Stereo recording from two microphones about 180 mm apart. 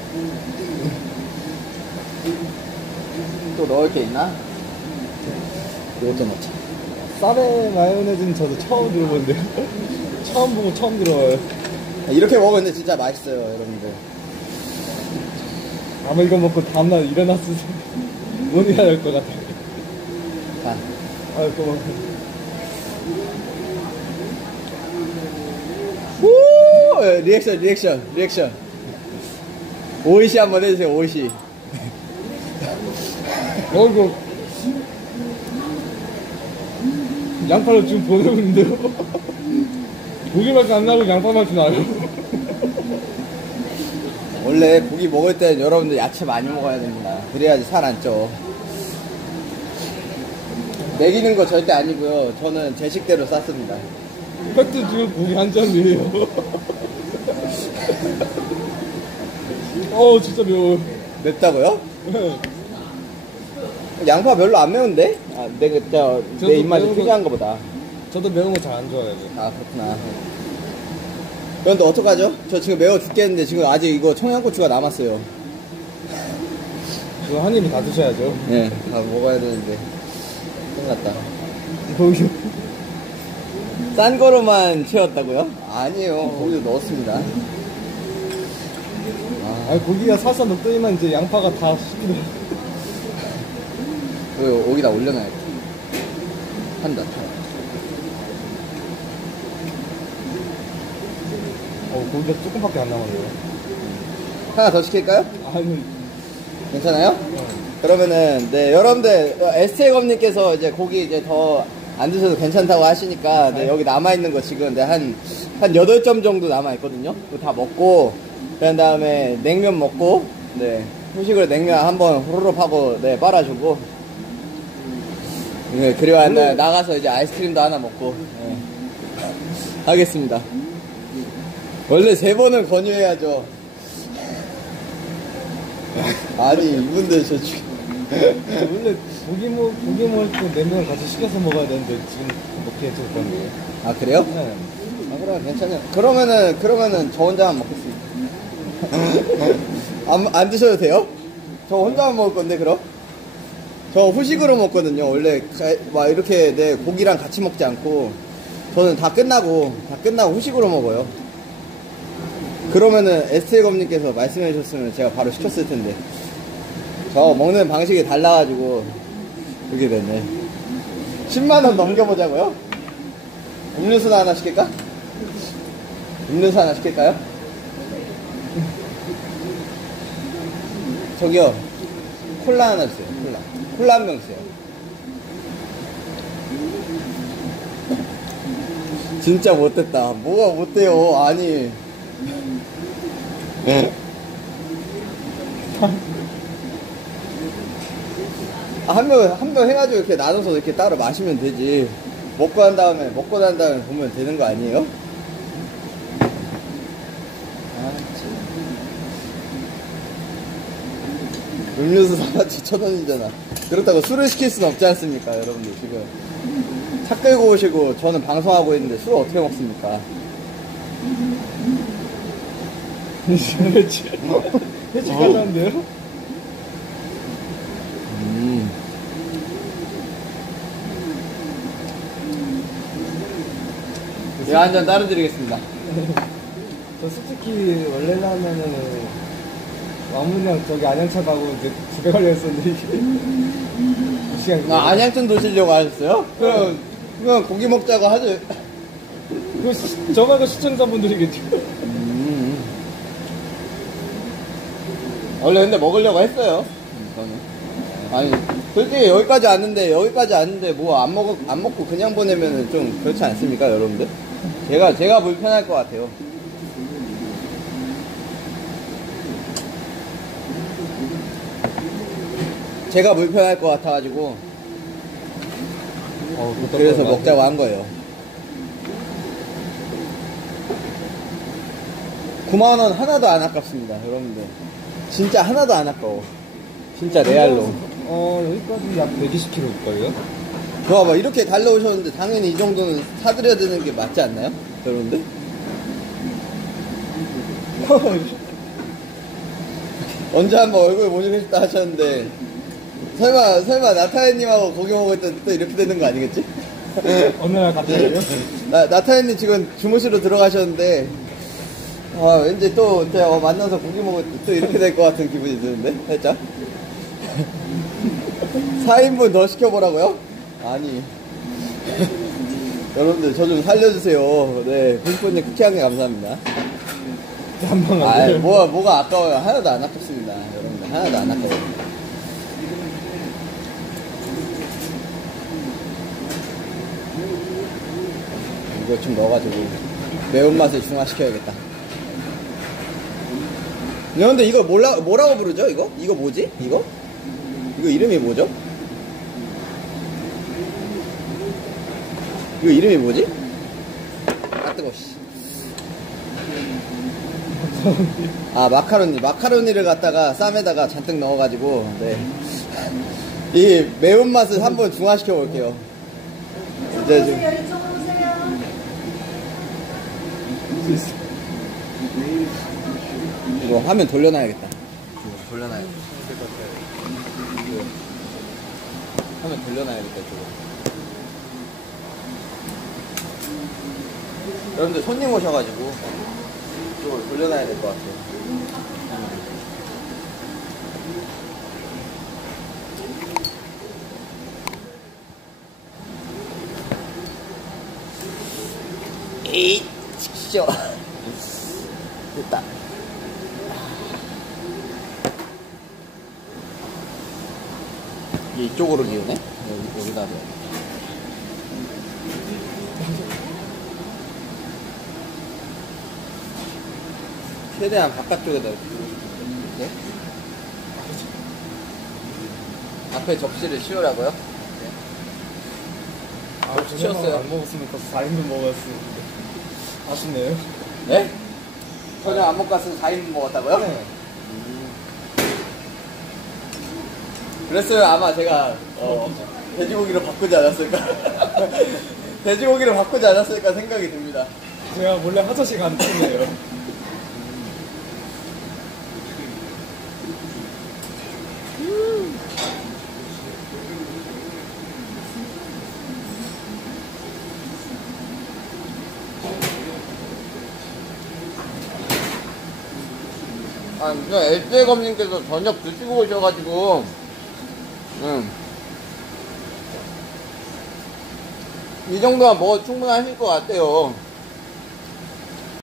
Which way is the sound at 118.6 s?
50° right (ahead or behind).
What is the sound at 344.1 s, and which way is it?
Speech, 55° right (ahead or behind).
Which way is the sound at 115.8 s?
50° right (ahead or behind).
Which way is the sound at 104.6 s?
55° right (ahead or behind).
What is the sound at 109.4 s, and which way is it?
Speech, 45° right (ahead or behind).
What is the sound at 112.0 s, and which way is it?
Speech, 50° right (ahead or behind).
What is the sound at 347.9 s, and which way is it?
Speech, 55° right (ahead or behind).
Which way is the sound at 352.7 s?
55° right (ahead or behind).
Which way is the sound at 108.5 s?
60° right (ahead or behind).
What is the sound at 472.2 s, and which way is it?
Speech, 20° left (ahead or behind).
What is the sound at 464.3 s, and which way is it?
Speech, 25° left (ahead or behind).